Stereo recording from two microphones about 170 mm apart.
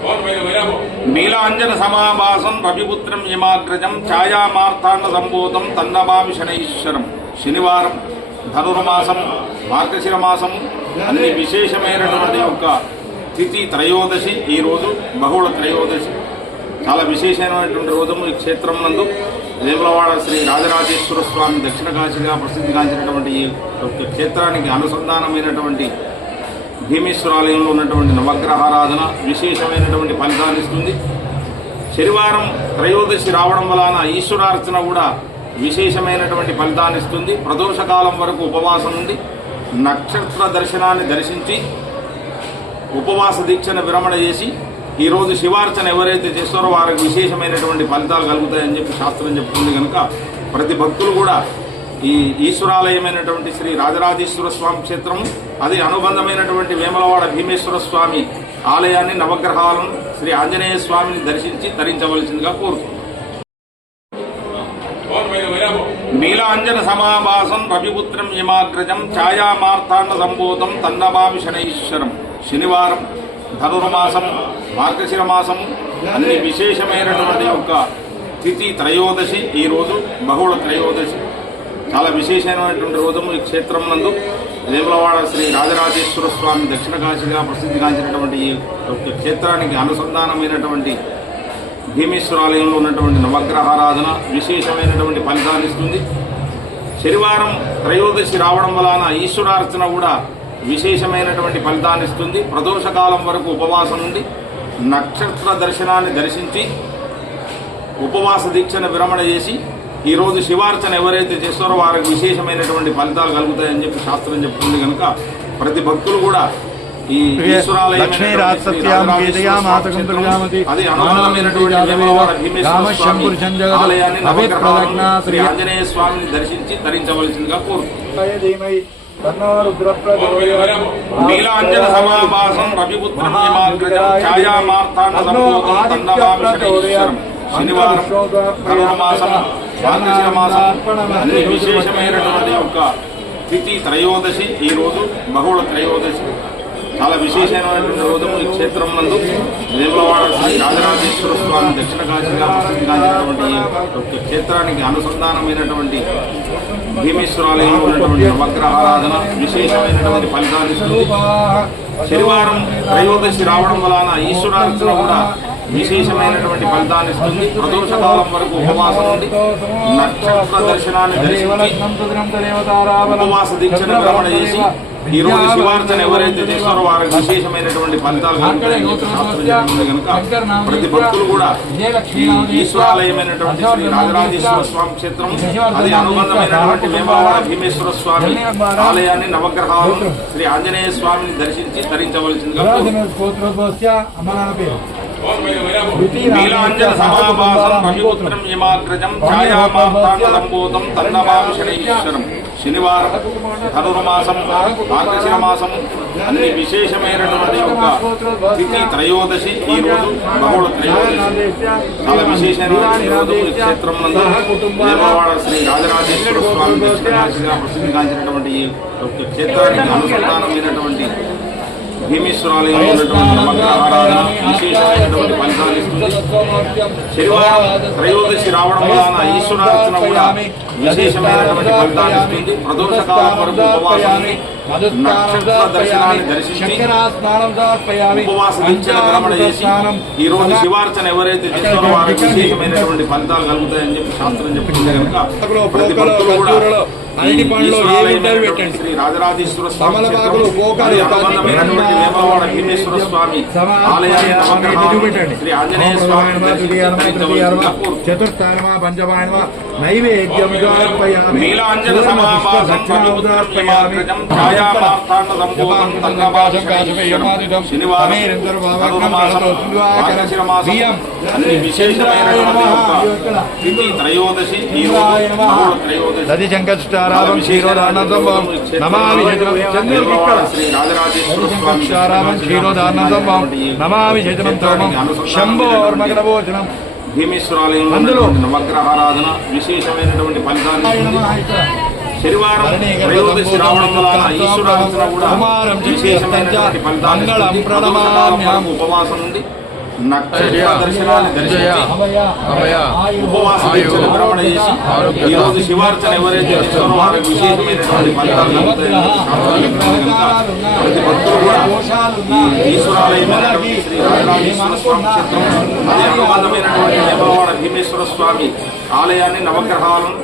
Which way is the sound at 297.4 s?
40° right (ahead or behind).